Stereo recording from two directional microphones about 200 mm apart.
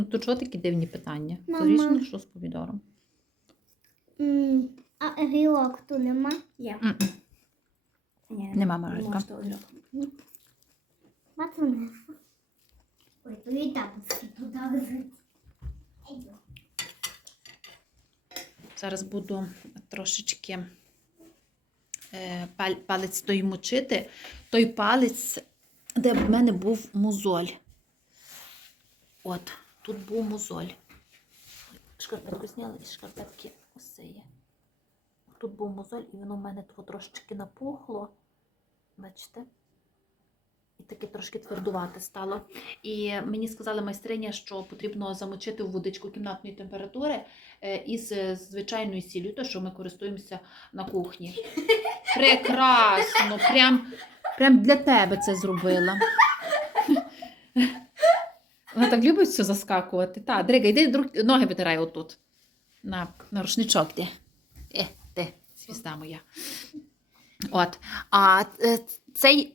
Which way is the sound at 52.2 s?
Centre (ahead or behind).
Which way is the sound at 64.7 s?
20° right (ahead or behind).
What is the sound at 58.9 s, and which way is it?
A woman's voice, 10° right (ahead or behind).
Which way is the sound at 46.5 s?
10° left (ahead or behind).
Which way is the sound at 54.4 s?
15° right (ahead or behind).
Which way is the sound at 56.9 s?
Centre (ahead or behind).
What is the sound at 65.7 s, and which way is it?
A woman's voice, centre (ahead or behind).